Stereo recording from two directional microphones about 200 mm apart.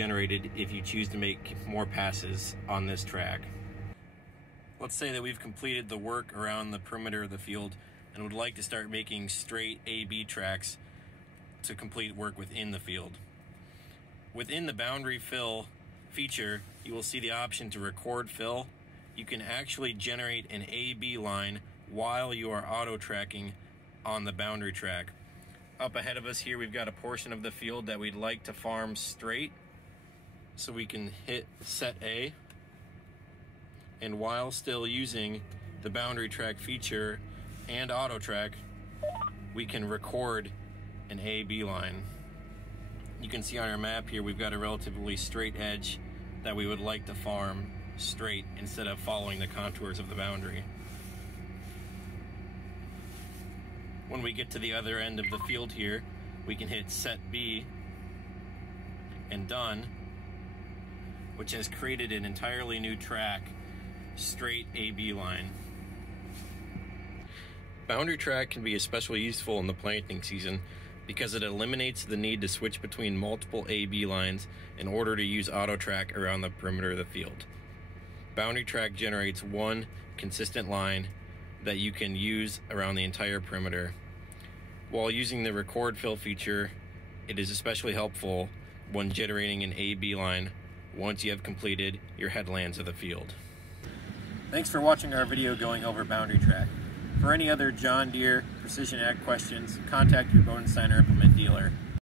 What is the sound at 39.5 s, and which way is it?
Speech, 5° right (ahead or behind).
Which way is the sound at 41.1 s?
5° right (ahead or behind).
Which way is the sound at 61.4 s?
Centre (ahead or behind).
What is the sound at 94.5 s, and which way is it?
Speech, 15° left (ahead or behind).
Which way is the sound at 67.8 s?
Centre (ahead or behind).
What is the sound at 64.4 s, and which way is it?
Speech, 5° right (ahead or behind).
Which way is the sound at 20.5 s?
Centre (ahead or behind).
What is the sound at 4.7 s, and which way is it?
Speech, centre (ahead or behind).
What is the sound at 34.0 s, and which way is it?
Speech, centre (ahead or behind).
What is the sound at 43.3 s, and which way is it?
Speech, centre (ahead or behind).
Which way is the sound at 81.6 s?
Centre (ahead or behind).